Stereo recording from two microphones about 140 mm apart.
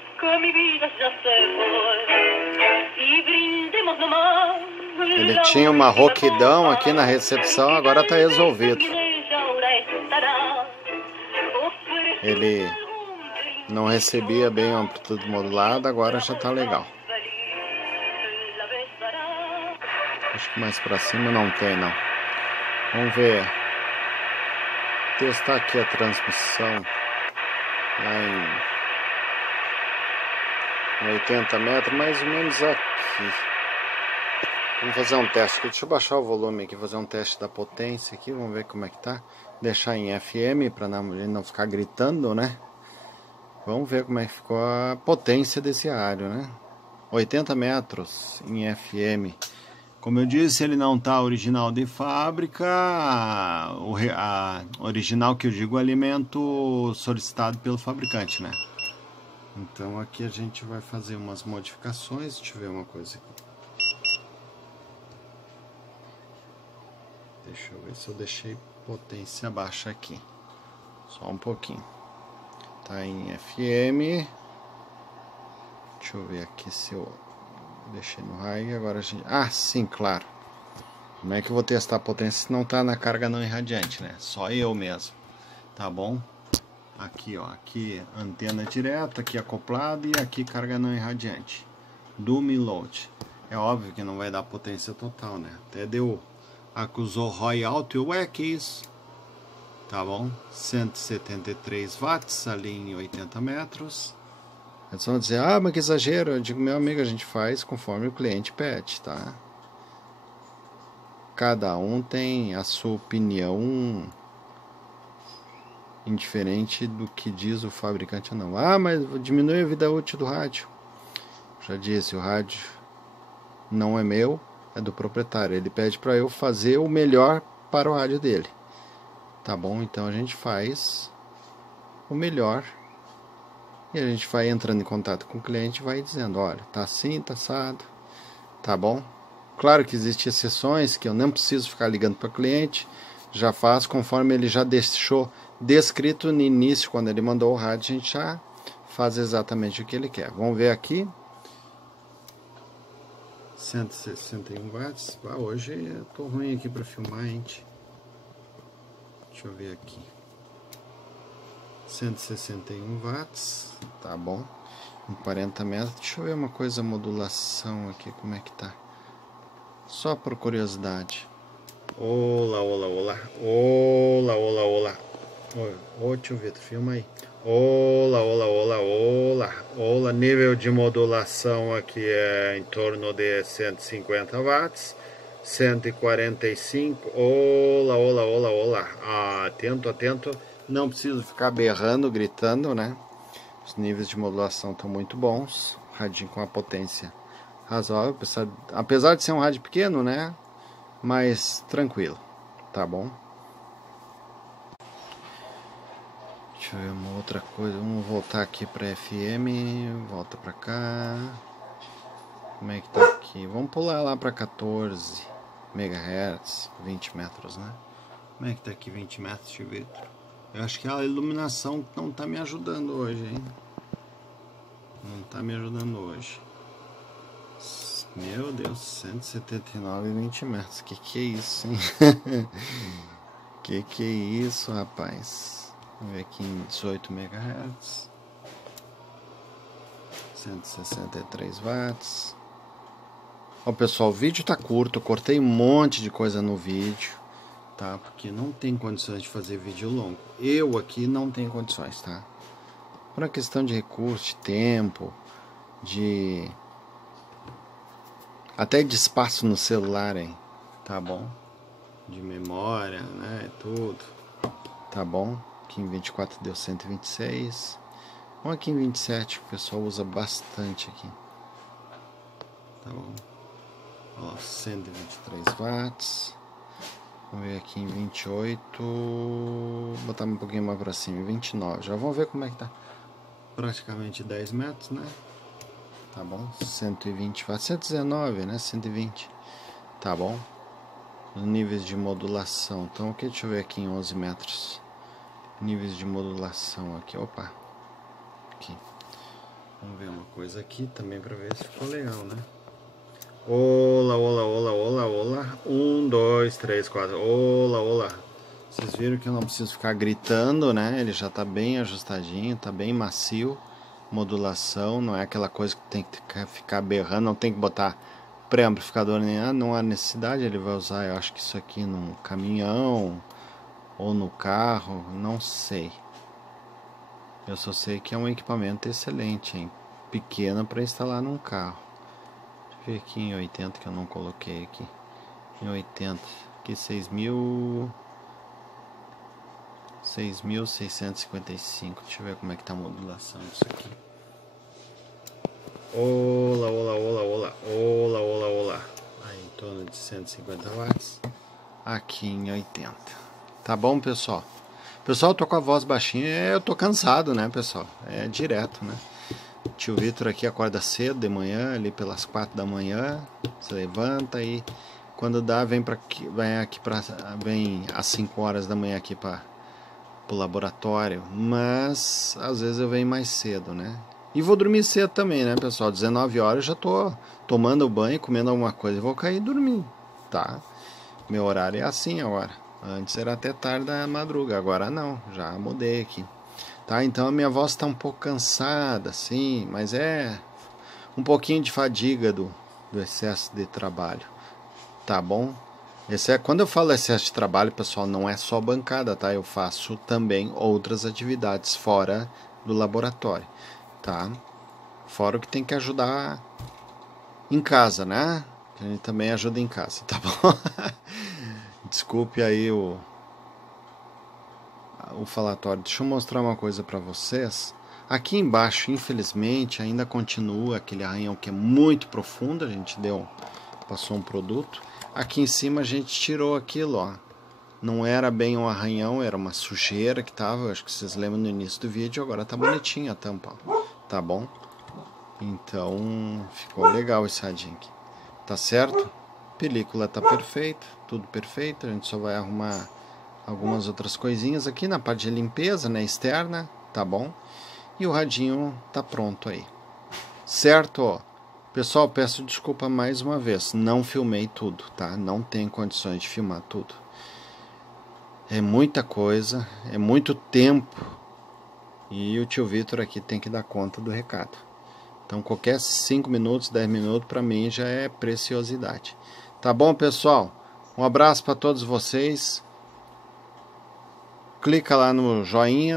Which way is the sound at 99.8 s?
Centre (ahead or behind).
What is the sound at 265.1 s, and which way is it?
Speech, 5° left (ahead or behind).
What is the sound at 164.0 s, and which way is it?
Speech, 30° left (ahead or behind).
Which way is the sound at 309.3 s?
25° left (ahead or behind).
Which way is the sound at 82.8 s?
20° right (ahead or behind).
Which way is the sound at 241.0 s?
15° left (ahead or behind).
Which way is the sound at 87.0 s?
15° right (ahead or behind).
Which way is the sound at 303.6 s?
5° left (ahead or behind).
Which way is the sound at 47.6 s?
5° right (ahead or behind).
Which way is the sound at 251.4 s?
25° left (ahead or behind).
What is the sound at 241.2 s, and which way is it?
Speech, centre (ahead or behind).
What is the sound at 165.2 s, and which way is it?
Speech, 5° right (ahead or behind).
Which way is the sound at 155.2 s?
Centre (ahead or behind).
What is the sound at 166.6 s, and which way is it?
Speech, 5° right (ahead or behind).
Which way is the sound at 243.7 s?
5° right (ahead or behind).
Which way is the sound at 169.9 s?
Centre (ahead or behind).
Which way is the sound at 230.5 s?
Centre (ahead or behind).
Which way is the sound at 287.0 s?
5° left (ahead or behind).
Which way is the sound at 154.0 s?
10° left (ahead or behind).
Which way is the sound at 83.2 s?
Centre (ahead or behind).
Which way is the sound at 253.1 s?
5° right (ahead or behind).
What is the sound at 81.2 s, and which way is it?
Speech, 30° right (ahead or behind).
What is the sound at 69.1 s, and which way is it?
Speech, centre (ahead or behind).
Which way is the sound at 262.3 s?
5° left (ahead or behind).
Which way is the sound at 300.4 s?
5° left (ahead or behind).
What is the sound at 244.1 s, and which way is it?
Speech, 10° left (ahead or behind).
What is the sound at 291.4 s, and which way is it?
Speech, 5° right (ahead or behind).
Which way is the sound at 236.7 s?
Centre (ahead or behind).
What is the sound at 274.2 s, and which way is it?
Speech, 5° left (ahead or behind).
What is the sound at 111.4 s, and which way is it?
Speech, 5° right (ahead or behind).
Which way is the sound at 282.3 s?
10° left (ahead or behind).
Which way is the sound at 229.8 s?
25° left (ahead or behind).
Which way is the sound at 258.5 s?
5° right (ahead or behind).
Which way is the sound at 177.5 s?
5° right (ahead or behind).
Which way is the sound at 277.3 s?
Centre (ahead or behind).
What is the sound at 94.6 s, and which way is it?
Speech, 10° left (ahead or behind).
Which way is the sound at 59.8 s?
15° left (ahead or behind).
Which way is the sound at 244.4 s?
5° right (ahead or behind).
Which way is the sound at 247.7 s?
10° left (ahead or behind).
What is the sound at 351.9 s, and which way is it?
Speech, 5° left (ahead or behind).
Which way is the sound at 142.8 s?
10° right (ahead or behind).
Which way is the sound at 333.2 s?
10° right (ahead or behind).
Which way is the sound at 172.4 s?
10° left (ahead or behind).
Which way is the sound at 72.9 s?
5° right (ahead or behind).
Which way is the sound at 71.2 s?
5° left (ahead or behind).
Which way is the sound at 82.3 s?
10° right (ahead or behind).